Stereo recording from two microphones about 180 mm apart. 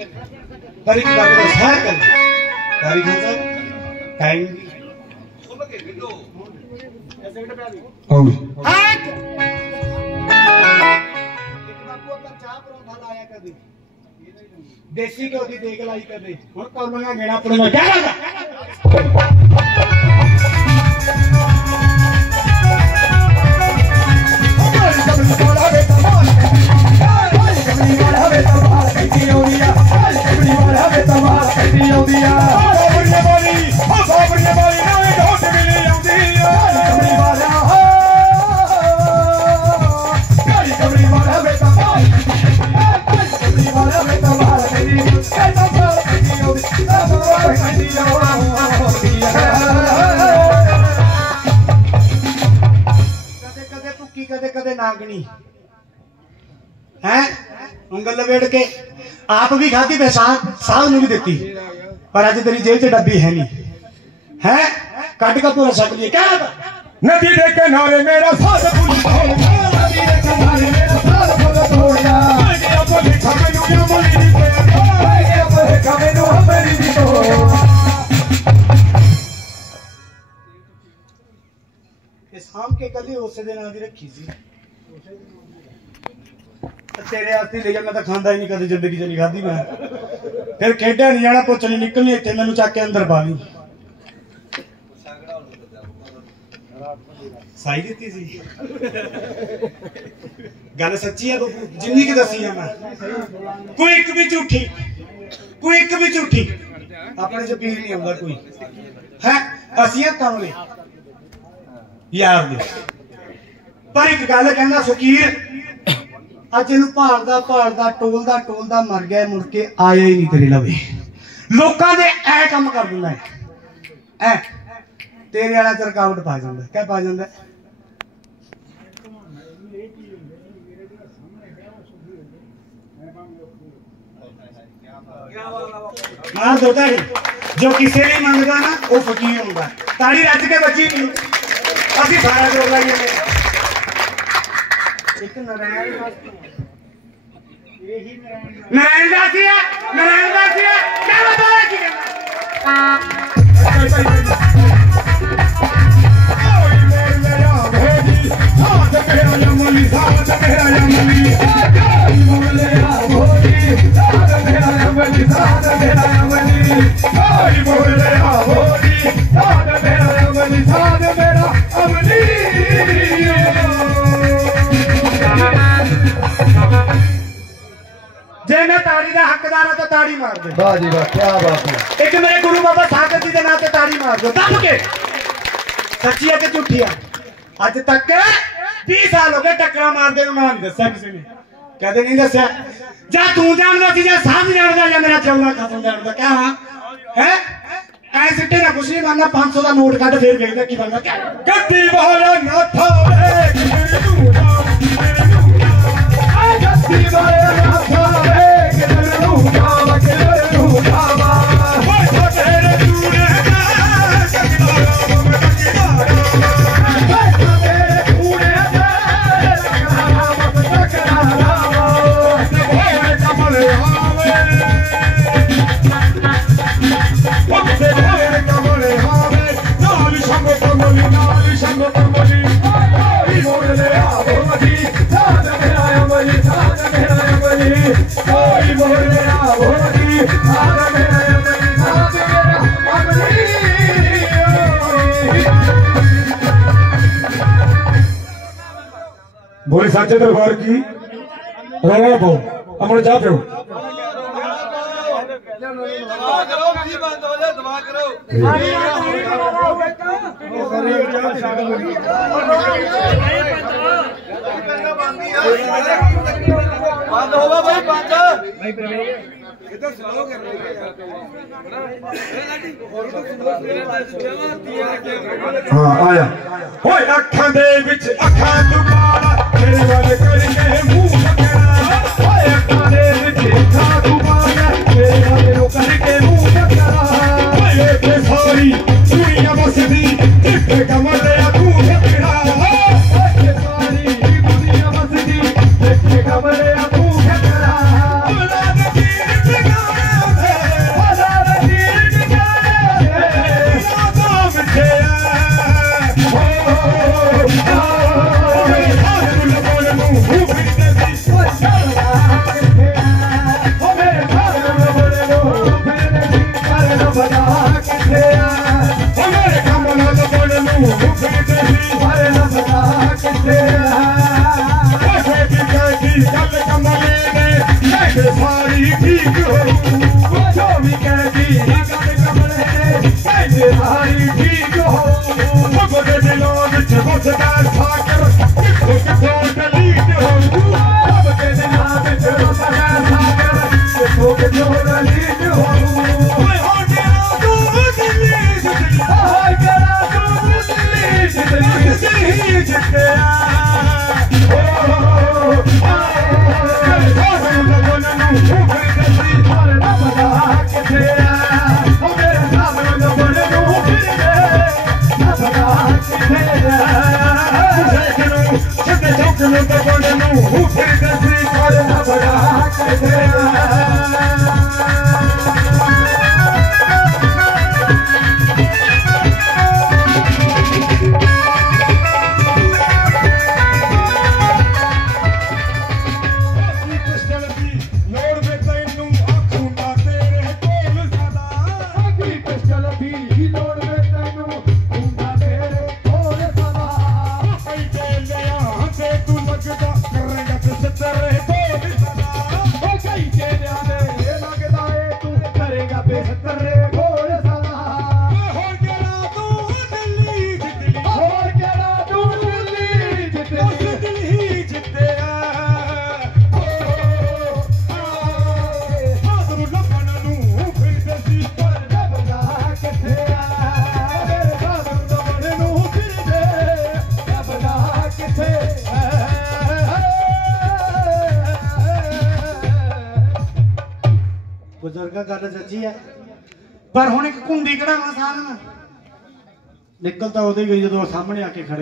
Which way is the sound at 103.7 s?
40° right (ahead or behind).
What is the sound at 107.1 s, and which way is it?
A man's voice, 35° right (ahead or behind).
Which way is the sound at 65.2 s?
20° right (ahead or behind).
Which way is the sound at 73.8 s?
15° right (ahead or behind).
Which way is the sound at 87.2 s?
20° right (ahead or behind).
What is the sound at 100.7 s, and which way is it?
A man's voice, 40° right (ahead or behind).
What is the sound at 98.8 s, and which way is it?
Speech, 55° right (ahead or behind).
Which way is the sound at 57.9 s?
10° right (ahead or behind).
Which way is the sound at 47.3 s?
10° right (ahead or behind).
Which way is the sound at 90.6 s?
25° right (ahead or behind).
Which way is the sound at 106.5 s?
55° right (ahead or behind).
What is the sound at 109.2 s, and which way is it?
A man's voice, 35° right (ahead or behind).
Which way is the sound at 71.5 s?
35° right (ahead or behind).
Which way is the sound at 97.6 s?
35° right (ahead or behind).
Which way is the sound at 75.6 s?
10° right (ahead or behind).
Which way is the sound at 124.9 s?
20° right (ahead or behind).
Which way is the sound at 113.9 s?
35° right (ahead or behind).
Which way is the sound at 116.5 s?
35° right (ahead or behind).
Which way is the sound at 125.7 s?
20° right (ahead or behind).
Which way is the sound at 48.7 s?
5° right (ahead or behind).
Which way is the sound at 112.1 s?
35° right (ahead or behind).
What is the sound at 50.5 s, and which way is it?
Music, 10° right (ahead or behind).